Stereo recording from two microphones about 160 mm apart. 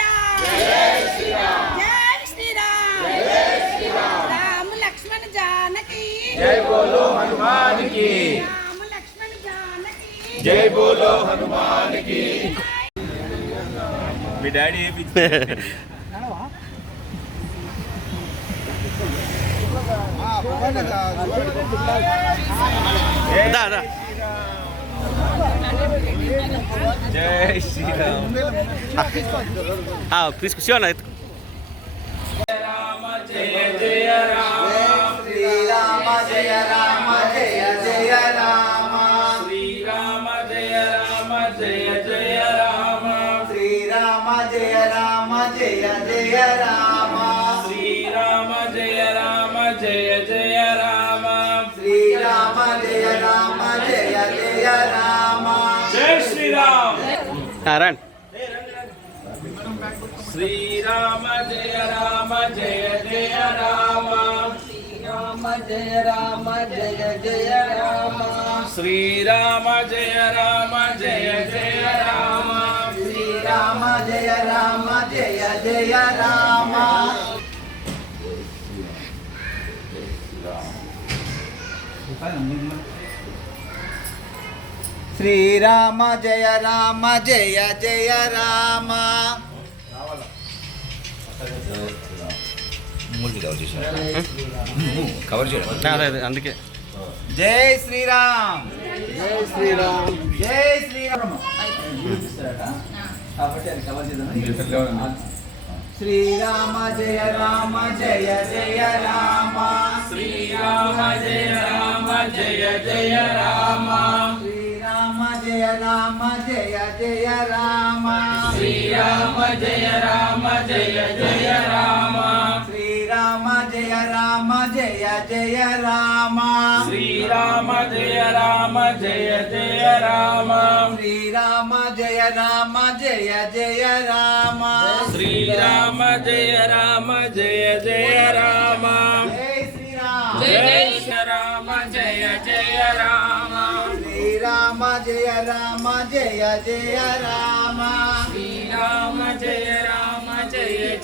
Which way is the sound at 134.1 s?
35° right (ahead or behind).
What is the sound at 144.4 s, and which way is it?
Yodeling, 15° right (ahead or behind).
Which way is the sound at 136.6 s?
50° right (ahead or behind).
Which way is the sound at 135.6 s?
35° right (ahead or behind).